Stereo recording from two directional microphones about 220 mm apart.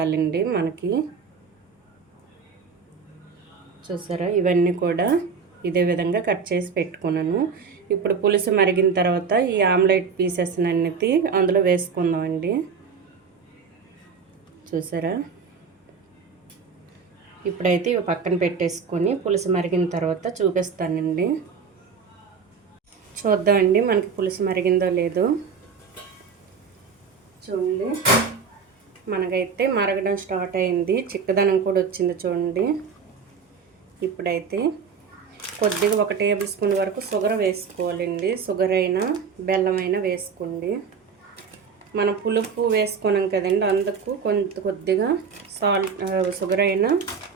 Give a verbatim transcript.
అండి మనకి చూసారా, ఇవన్నీ కూడా ఇదే విధంగా కట్ చేసి పెట్టుకున్నాను. ఇప్పుడు పులుసు మరిగిన తర్వాత ఈ ఆమ్లెట్ పీసెస్ అన్నిటి అందులో వేసుకుందామండి. చూసారా, ఇప్పుడైతే ఇవి పక్కన పెట్టేసుకొని పులుసు మరిగిన తర్వాత చూపిస్తానండి. చూద్దామండి మనకి పులుసు మరిగిందో లేదో. చూడండి, మనకైతే మరగడం స్టార్ట్ అయింది, చిక్కదనం కూడా వచ్చింది చూడండి. ఇప్పుడైతే కొద్దిగా ఒక టేబుల్ స్పూన్ వరకు షుగర్ వేసుకోవాలండి. షుగర్ అయినా బెల్లం అయినా వేసుకోండి. మనం పులుపు వేసుకున్నాం కదండి, అందుకు కొంత కొద్దిగా సాల్ట్ షుగర్ అయినా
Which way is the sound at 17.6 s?
35° right (ahead or behind).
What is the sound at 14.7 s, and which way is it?
Speech, 45° right (ahead or behind).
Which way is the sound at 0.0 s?
50° right (ahead or behind).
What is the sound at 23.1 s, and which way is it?
Speech, 40° right (ahead or behind).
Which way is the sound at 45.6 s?
45° right (ahead or behind).